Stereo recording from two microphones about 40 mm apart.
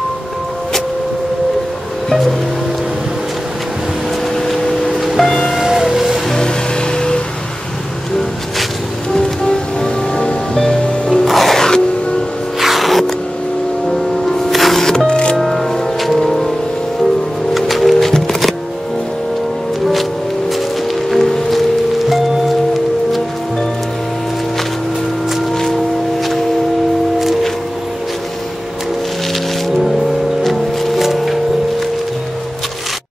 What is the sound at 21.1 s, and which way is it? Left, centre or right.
Music, centre.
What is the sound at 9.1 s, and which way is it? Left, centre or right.
Music, centre.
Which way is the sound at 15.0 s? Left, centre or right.
Left.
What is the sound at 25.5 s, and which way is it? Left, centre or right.
Music, centre.